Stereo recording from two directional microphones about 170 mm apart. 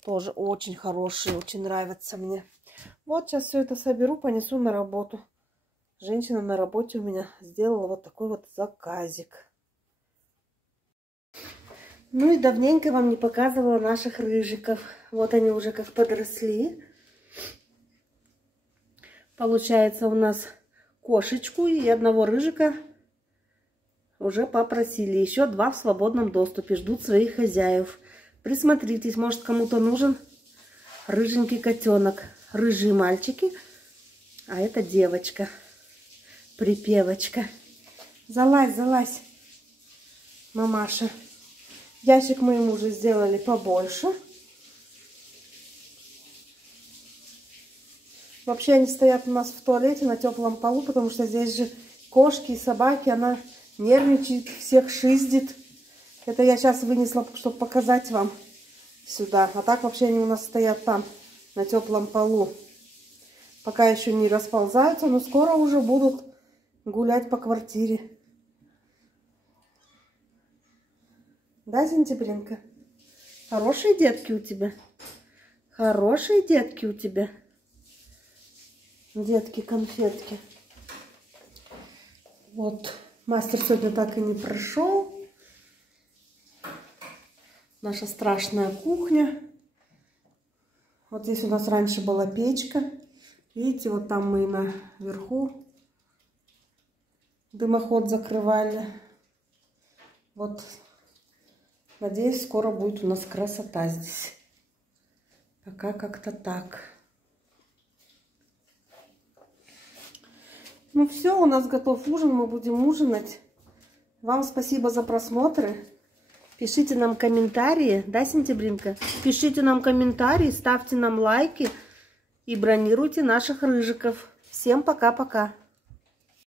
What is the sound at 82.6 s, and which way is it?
A woman's voice, 30° right (ahead or behind).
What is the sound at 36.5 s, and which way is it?
Speech, 10° right (ahead or behind).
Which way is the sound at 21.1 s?
10° right (ahead or behind).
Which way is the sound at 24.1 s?
5° right (ahead or behind).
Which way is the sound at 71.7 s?
20° right (ahead or behind).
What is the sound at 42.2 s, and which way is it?
Speech, 10° right (ahead or behind).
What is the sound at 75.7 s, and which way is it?
Speech, 10° right (ahead or behind).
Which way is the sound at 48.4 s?
15° right (ahead or behind).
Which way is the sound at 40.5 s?
10° right (ahead or behind).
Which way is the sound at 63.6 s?
20° right (ahead or behind).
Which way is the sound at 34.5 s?
10° right (ahead or behind).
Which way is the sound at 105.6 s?
10° right (ahead or behind).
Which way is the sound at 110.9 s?
15° right (ahead or behind).